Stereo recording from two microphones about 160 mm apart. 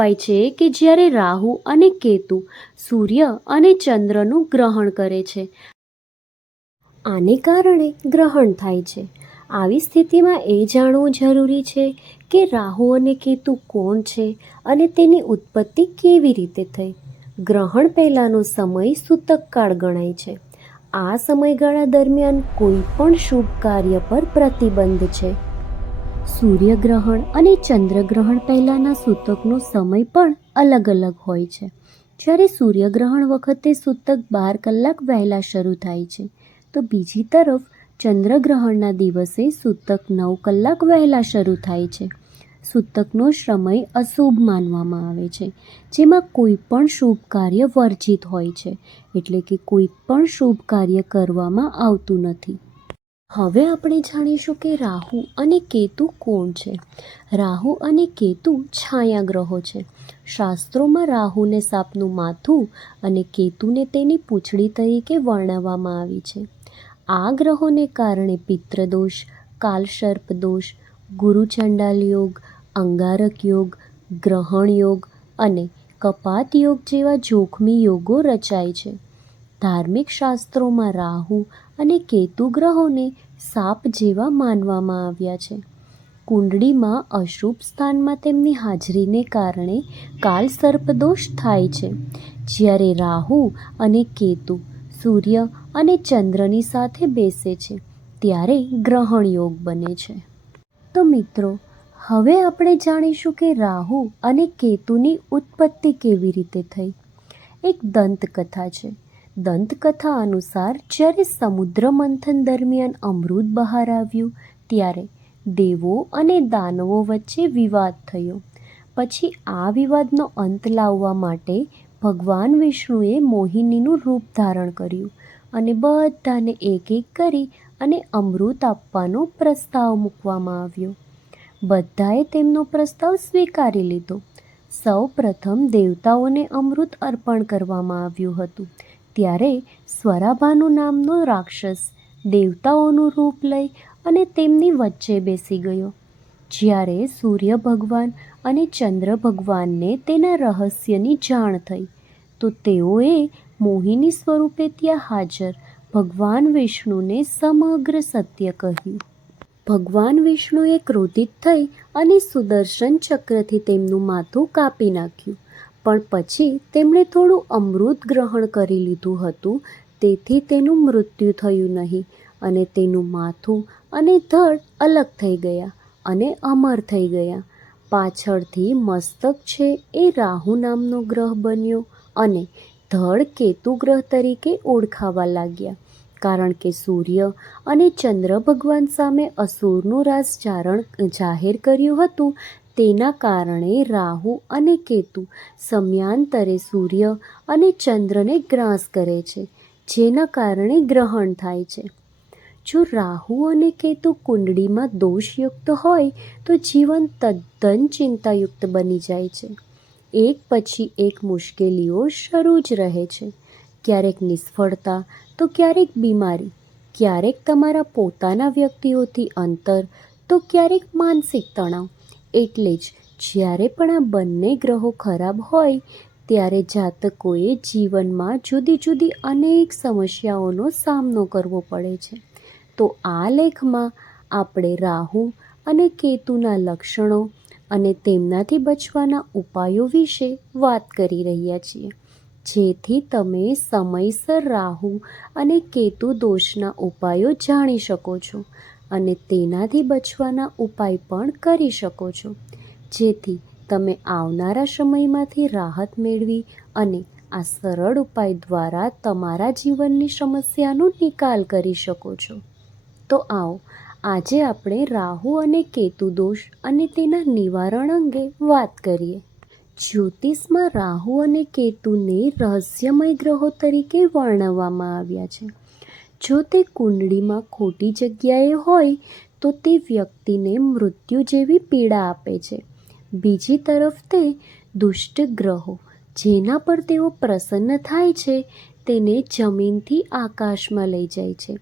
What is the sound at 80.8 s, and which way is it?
Speech, 25° right (ahead or behind).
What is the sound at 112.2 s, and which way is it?
Speech, 15° right (ahead or behind).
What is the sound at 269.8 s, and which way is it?
A woman's voice, 20° right (ahead or behind).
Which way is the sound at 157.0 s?
10° right (ahead or behind).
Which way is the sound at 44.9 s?
25° right (ahead or behind).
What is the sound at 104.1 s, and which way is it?
A woman's voice, 20° right (ahead or behind).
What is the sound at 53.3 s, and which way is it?
A woman's voice, 35° right (ahead or behind).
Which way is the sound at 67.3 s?
25° right (ahead or behind).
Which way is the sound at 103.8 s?
Centre (ahead or behind).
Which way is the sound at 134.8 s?
10° right (ahead or behind).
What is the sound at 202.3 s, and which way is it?
A woman's voice, 15° right (ahead or behind).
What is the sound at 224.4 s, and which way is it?
Speech, 25° right (ahead or behind).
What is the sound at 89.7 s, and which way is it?
A woman's voice, 20° right (ahead or behind).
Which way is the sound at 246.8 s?
20° right (ahead or behind).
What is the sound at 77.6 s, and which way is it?
Speech, 25° right (ahead or behind).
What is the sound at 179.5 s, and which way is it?
A woman's voice, 20° right (ahead or behind).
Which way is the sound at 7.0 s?
30° right (ahead or behind).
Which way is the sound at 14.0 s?
15° right (ahead or behind).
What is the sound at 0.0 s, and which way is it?
A woman's voice, 5° right (ahead or behind).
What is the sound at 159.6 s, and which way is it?
Speech, 30° right (ahead or behind).